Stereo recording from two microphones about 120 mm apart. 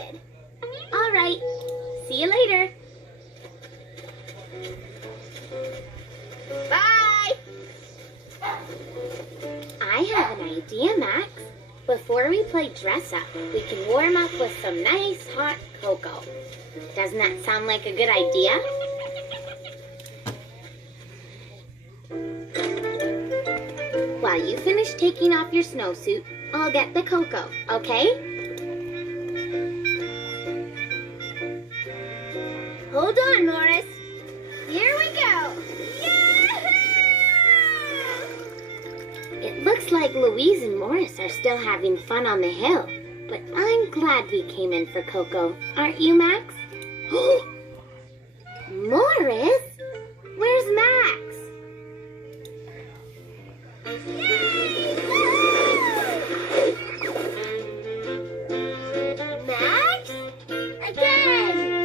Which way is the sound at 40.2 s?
40° left (ahead or behind).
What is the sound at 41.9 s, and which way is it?
Speech, 45° left (ahead or behind).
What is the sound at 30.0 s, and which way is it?
Music, 40° left (ahead or behind).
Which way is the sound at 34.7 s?
30° left (ahead or behind).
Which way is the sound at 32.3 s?
40° left (ahead or behind).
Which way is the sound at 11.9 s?
40° left (ahead or behind).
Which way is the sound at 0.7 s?
40° left (ahead or behind).